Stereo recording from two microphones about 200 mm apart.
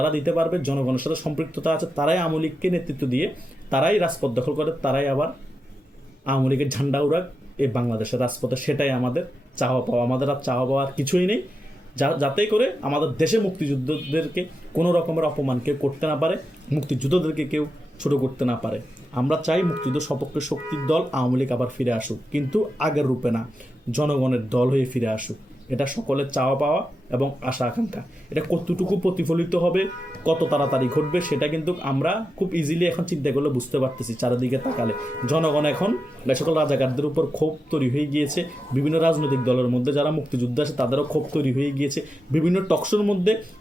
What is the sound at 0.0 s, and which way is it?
Speech, 5° right (ahead or behind).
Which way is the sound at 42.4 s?
5° right (ahead or behind).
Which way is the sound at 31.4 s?
5° right (ahead or behind).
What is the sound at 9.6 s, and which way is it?
Speech, centre (ahead or behind).